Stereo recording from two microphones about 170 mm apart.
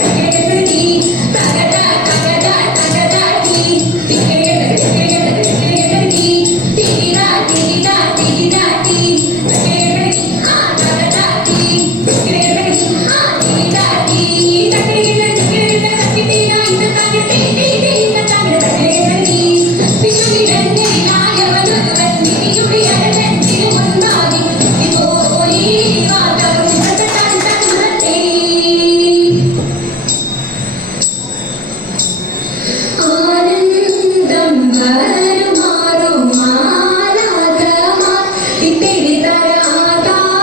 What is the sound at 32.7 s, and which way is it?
Music, 55° right (ahead or behind).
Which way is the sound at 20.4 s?
55° right (ahead or behind).